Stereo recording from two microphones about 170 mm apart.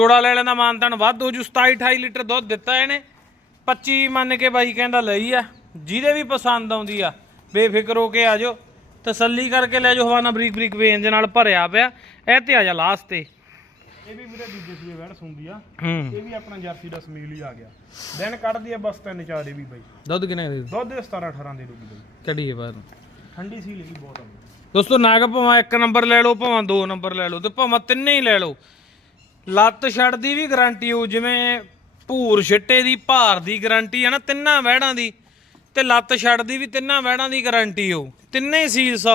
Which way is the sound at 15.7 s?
10° left (ahead or behind).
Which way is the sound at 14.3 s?
15° right (ahead or behind).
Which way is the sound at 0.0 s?
Centre (ahead or behind).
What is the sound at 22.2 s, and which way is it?
A man's voice, 25° left (ahead or behind).